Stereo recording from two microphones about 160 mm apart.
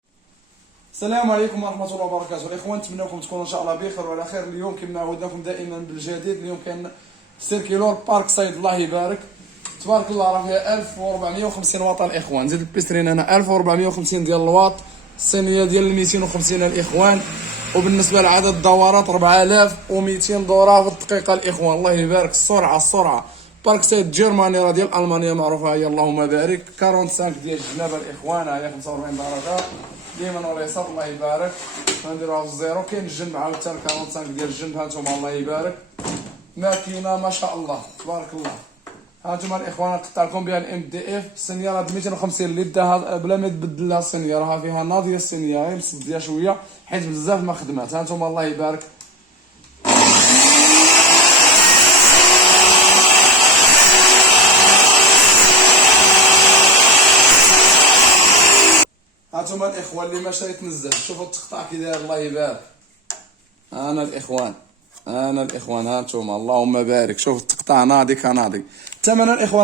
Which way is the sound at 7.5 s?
30° right (ahead or behind).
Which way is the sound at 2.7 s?
35° right (ahead or behind).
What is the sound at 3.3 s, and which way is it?
Speech, 15° right (ahead or behind).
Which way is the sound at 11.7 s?
50° right (ahead or behind).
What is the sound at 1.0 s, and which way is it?
Speech, 40° right (ahead or behind).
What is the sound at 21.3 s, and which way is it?
Speech, 40° right (ahead or behind).